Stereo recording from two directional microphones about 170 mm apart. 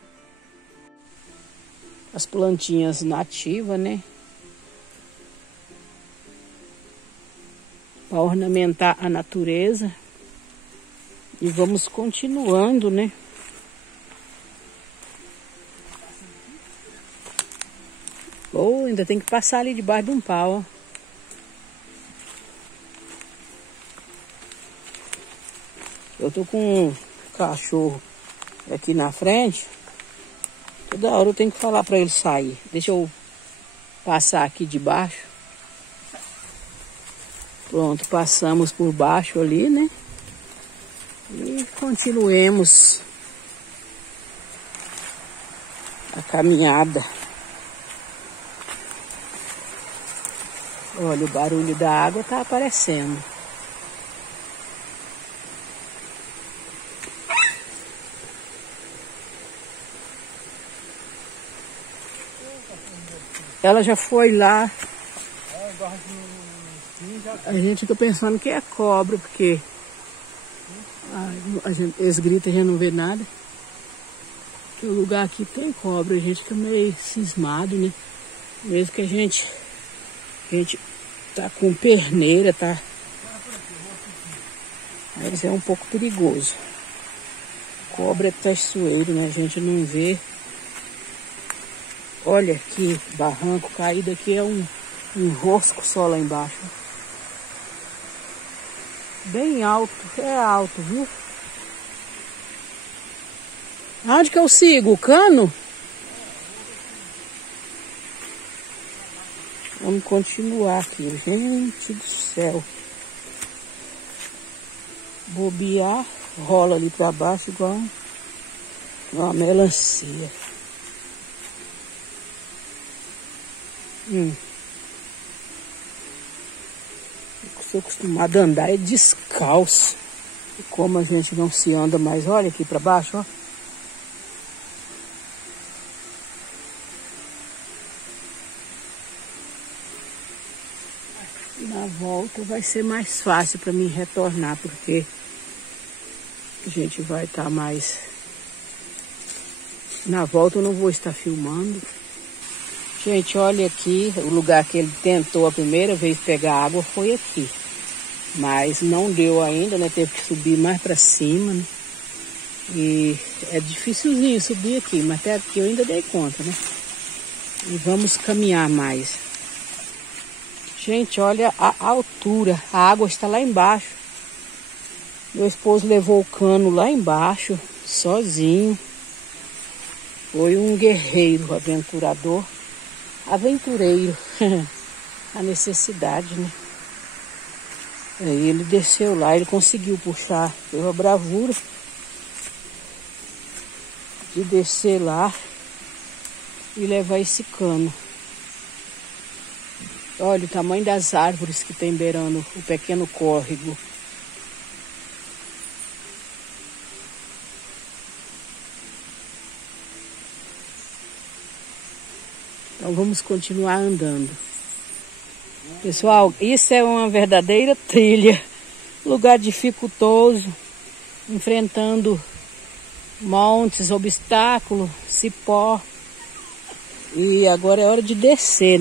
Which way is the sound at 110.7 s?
20° left (ahead or behind).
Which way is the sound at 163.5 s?
Centre (ahead or behind).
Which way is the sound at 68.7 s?
15° left (ahead or behind).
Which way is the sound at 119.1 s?
25° left (ahead or behind).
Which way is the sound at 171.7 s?
15° left (ahead or behind).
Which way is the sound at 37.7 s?
Centre (ahead or behind).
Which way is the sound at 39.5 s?
20° left (ahead or behind).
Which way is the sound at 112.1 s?
20° left (ahead or behind).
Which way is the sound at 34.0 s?
5° left (ahead or behind).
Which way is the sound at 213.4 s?
Centre (ahead or behind).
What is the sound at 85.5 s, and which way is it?
Speech, 20° left (ahead or behind).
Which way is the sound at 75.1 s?
30° left (ahead or behind).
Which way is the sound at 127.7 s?
15° left (ahead or behind).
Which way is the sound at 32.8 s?
30° left (ahead or behind).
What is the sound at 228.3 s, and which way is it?
Speech, 15° left (ahead or behind).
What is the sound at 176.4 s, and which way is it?
Speech, 5° left (ahead or behind).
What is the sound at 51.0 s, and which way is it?
Speech, 15° left (ahead or behind).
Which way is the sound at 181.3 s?
10° left (ahead or behind).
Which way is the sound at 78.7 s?
35° left (ahead or behind).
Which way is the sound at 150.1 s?
15° left (ahead or behind).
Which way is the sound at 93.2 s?
35° left (ahead or behind).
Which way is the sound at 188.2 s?
10° left (ahead or behind).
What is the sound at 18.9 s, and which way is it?
Speech, 15° left (ahead or behind).